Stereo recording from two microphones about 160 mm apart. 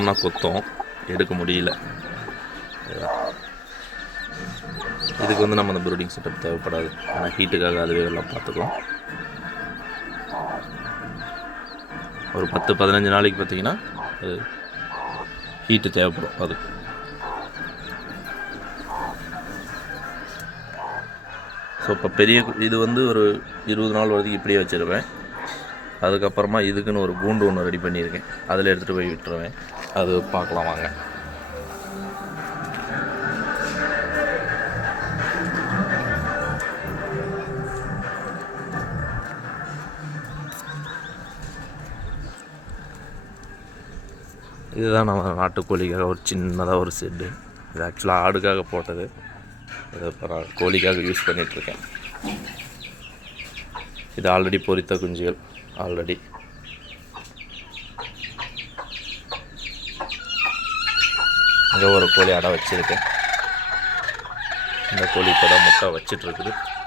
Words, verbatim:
குத்தம் எடுக்க முடியல. இதுக்கு வந்து நம்ம அந்த ப்ரூடிங் செட்டப் தேவைப்படாது, ஆனால் ஹீட்டுக்காக அதுவே எல்லாம் பார்த்துக்கும். ஒரு பத்து பதினஞ்சு நாளைக்கு பார்த்திங்கன்னா அது ஹீட்டு தேவைப்படும். அது ஸோ இப்போ பெரிய இது வந்து ஒரு இருபது நாள் வரைக்கும் இப்படியே வச்சுருவேன். அதுக்கப்புறமா இதுக்குன்னு ஒரு கூண்டு ஒன்று ரெடி பண்ணியிருக்கேன், அதில் எடுத்துகிட்டு போய் விட்டுருவேன். அது பார்க்கலாம் வாங்க. இதுதான் நம்ம நாட்டுக்கோழிக்காக ஒரு சின்னதாக ஒரு செட்டு. இது ஆக்சுவலாக ஆடுக்காக போட்டது, இதை இப்போ நான் கோழிக்காக யூஸ் பண்ணிகிட்ருக்கேன். இது ஆல்ரெடி பொரித்த குஞ்சுகள். ஆல்ரெடி இங்கே ஒரு கோழி அடை வச்சுருக்கேன். இந்த கோழி இப்போ தான் முட்டை வச்சிட்ருக்குது.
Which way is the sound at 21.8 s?
5° right (ahead or behind).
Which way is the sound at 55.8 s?
20° right (ahead or behind).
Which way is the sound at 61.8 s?
10° right (ahead or behind).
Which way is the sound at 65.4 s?
15° left (ahead or behind).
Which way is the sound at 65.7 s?
5° right (ahead or behind).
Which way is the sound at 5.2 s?
20° right (ahead or behind).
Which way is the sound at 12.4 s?
10° right (ahead or behind).